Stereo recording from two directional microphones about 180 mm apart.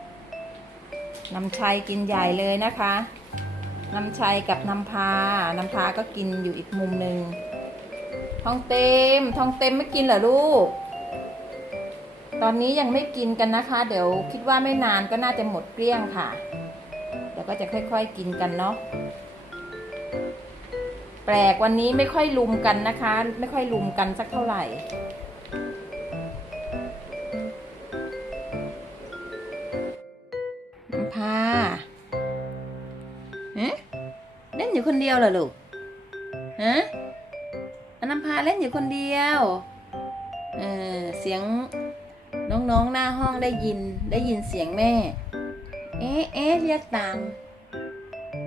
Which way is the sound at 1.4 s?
10° right (ahead or behind).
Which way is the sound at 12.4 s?
15° right (ahead or behind).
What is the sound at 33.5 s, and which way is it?
Speech, centre (ahead or behind).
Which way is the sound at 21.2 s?
15° right (ahead or behind).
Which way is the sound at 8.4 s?
15° right (ahead or behind).